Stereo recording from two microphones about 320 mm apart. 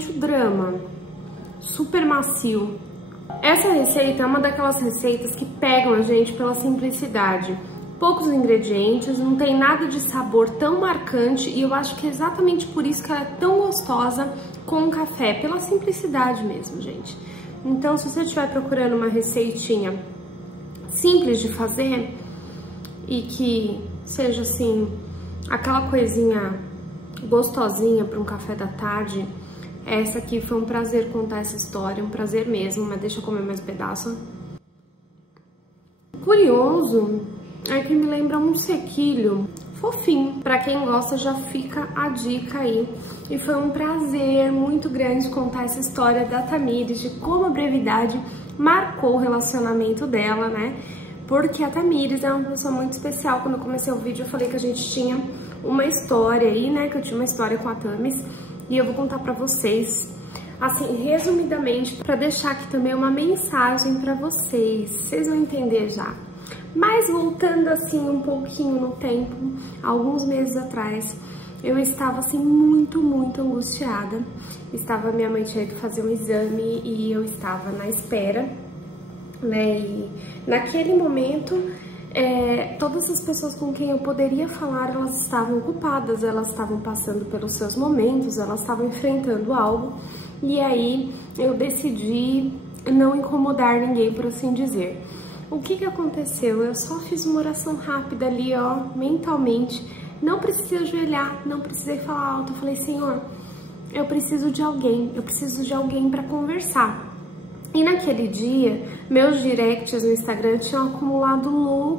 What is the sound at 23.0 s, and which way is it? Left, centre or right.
A woman's voice, centre.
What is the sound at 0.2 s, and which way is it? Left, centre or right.
A woman's voice, centre.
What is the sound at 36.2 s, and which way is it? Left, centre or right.
A woman's voice, centre.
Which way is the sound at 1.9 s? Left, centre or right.
Centre.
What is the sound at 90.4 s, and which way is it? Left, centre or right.
A woman's voice, centre.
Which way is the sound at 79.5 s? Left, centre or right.
Centre.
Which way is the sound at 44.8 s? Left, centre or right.
Centre.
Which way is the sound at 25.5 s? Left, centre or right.
Centre.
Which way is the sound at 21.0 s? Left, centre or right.
Centre.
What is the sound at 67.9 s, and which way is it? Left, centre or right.
A woman's voice, centre.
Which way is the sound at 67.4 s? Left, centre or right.
Centre.